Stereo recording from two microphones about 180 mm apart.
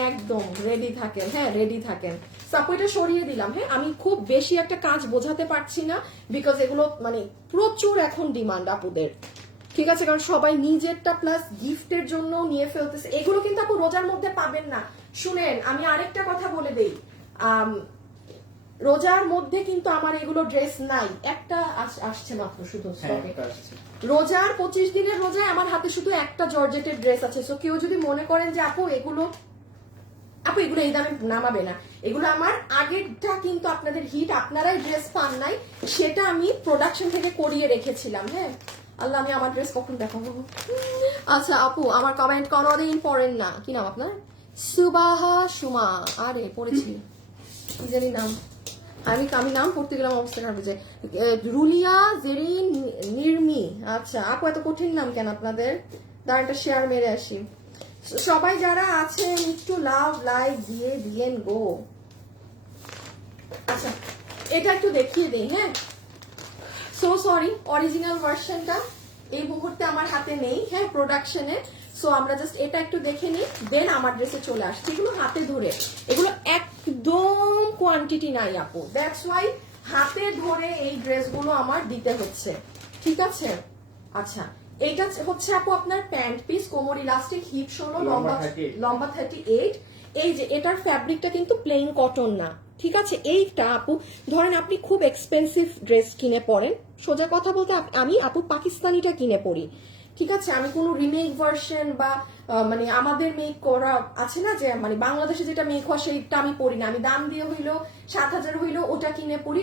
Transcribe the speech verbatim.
একদম রেডি থাকেন, হ্যাঁ রেডি থাকেন। সাপো এটা সরিয়ে দিলাম। হ্যাঁ আমি খুব বেশি একটা কাজ বোঝাতে পারছি না, বিকজ এগুলো মানে প্রচুর এখন ডিমান্ড আপুদের, ঠিক আছে, কারণ সবাই নিজেরটা প্লাস গিফটের জন্য নিয়ে ফেলতেছে। এগুলো কিন্তু আপু রোজার মধ্যে পাবেন না। শুনেন আমি আরেকটা কথা বলে দেই, রোজার মধ্যে কিন্তু আমার এগুলো ড্রেস নাই, একটা আসছে মাত্র শুধু। রোজার পঁচিশ দিনের রোজায় আমার হাতে শুধু একটা জর্জেটের ড্রেস আছে। সো কেউ যদি মনে করেন যে আপু এগুলো আপু এগুলো এই দামে নামাবে না, এগুলো আমার আগেরটা কিন্তু আপনাদের হিট, আপনারাই ড্রেস পান নাই, সেটা আমি প্রোডাকশন থেকে করিয়ে রেখেছিলাম। হ্যাঁ আল্লাহ আমি আমার ড্রেস কখন দেখাবো। আচ্ছা আপু আমার কমেন্ট কোনোদিন পড়েন না, কি নাম আপনার? সুবাহা সুমা, আরে পড়েছি কি জানি নাম, আমি আমি নাম পড়তে গেলাম অবস্থা খারাপ হয়েছে। রুলিয়া জেরিন নির্মি, আচ্ছা আপু এত কঠিন নাম কেন আপনাদের? দাঁড়াটা শেয়ার মেরে আসি। সবাই যারা আছেন একটু লাভ লাইক দিয়ে দিয়েন গো। আচ্ছা এটা একটু দেখিয়ে দিই। হ্যাঁ সো সরি, অরিজিনাল ভার্সনটা এই মুহূর্তে আমার হাতে নেই, হ্যাঁ প্রোডাকশনে। সো আমরা জাস্ট এটা একটু দেখে নিই, দেন আমার ড্রেসে চলে আসছি। এগুলো হাতে ধরে, এগুলো একদম কোয়ান্টিটি নাই আপু, দ্যাটস ওয়াই হাতে ধরে এই ড্রেসগুলো আমার দিতে হচ্ছে, ঠিক আছে। আচ্ছা এইটা হচ্ছে আপু আপনার প্যান্ট পিস, কোমর ইলাস্টিক, হিপ ষোলো, লম্বা লম্বা থার্টি এইট। এই যে এটার ফ্যাব্রিকটা কিন্তু প্লেন কটন না, ঠিক আছে। এইটা আপু ধরেন আপনি খুব এক্সপেন্সিভ ড্রেস কিনে পরেন, সোজা কথা বলতে আমি আপু পাকিস্তানিটা কিনে পড়ি, ঠিক আছে। আমি কোনো রিমেক ভার্সন বা মানে আমাদের মেক করা আছে না, যে মানে বাংলাদেশে যেটা মেক হয় সেইটা আমি পড়ি না। আমি দাম দিয়ে হইলো সাত হাজার হইলো ওটা কিনে পড়ি।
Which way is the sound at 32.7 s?
20° left (ahead or behind).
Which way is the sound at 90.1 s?
20° left (ahead or behind).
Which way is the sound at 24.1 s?
20° left (ahead or behind).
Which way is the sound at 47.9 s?
20° left (ahead or behind).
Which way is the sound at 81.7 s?
25° left (ahead or behind).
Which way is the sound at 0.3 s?
25° left (ahead or behind).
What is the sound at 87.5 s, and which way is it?
A woman's voice, 20° left (ahead or behind).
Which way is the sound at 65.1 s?
20° left (ahead or behind).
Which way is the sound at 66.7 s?
25° left (ahead or behind).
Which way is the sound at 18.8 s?
25° left (ahead or behind).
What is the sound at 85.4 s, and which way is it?
A woman's voice, 20° left (ahead or behind).